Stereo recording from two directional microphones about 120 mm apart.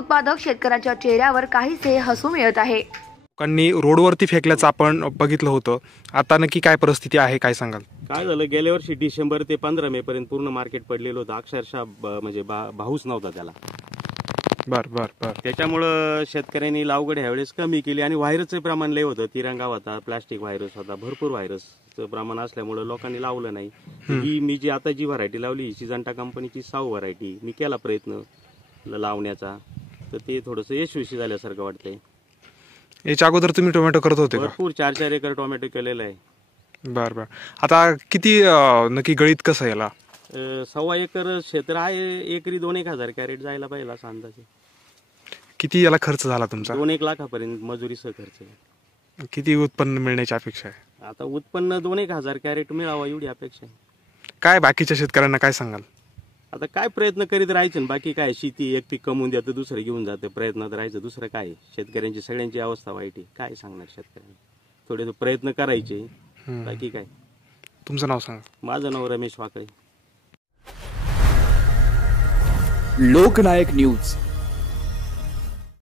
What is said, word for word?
उत्पादक शेतकऱ्यांच्या चेहऱ्यावर काहीसे हसू मिळत आहे. लोकांनी रोडवरती फेकल्याचं आपण बघितलं होतं. आता नक्की काय परिस्थिती आहे, काय सांगाल? काय झालं, गेल्या वर्षी डिसेंबर ते पंधरा मे पर्यंत पूर्ण मार्केट पडलेलं होतं. अक्षरशः म्हणजे भाऊच नव्हता त्याला. बर बर बर त्याच्यामुळं शेतकऱ्यांनी लागवड ह्यावेळेस कमी केली आणि व्हायरसचं प्रमाण लय होतं. तिरंगा होता, प्लास्टिक व्हायरस होता, भरपूर व्हायरसचं प्रमाण असल्यामुळे लोकांनी लावलं नाही. ही मी जी आता जी व्हरायटी लावली ही सिजंटा कंपनीची साऊ व्हरायटी, मी केला प्रयत्न लावण्याचा, तर ते थोडंसं यशस्वी झाल्यासारखं वाटतंय. याच्या अगोदर तुम्ही टोमॅटो करत होते? भरपूर चार चार एकर टोमॅटो केलेला आहे. बर बर आता किती नक्की गळीत कसं याला? सव्वा एकर क्षेत्र आहे, एकरी दोन एक हजार कॅरेट जायला पाहिजे असा अंदाज आहे. किती याला खर्च झाला तुमचा? दोन एक लाखापर्यंत मजुरीसह खर्च आहे. किती उत्पन्न मिळण्याची अपेक्षा आहे? आता उत्पन्न दोन एक हजार कॅरेट मिळावा एवढी अपेक्षा आहे. काय बाकीच्या शेतकऱ्यांना काय सांगाल? आता काय प्रयत्न करीत राहायचं, बाकी काय, शेती एक पीक कमवून द्या तर दुसरं घेऊन जाते, प्रयत्नात राहायचं, दुसरं काय. शेतकऱ्यांची सगळ्यांची अवस्था वाईट आहे, काय सांगणार शेतकऱ्यांना. थोडे प्रयत्न करायचे, बाकी काय. तुमचं नाव सांगा? माझं नाव रमेश वाकळे. लोकनायक न्यूज.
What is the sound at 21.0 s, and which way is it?
Speech, 10° right (ahead or behind).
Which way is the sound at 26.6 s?
50° right (ahead or behind).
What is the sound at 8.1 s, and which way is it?
Speech, 50° right (ahead or behind).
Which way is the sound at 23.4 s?
35° right (ahead or behind).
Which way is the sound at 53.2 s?
40° right (ahead or behind).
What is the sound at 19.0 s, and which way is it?
Speech, 35° right (ahead or behind).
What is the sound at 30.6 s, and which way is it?
Speech, 45° right (ahead or behind).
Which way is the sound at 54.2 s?
15° right (ahead or behind).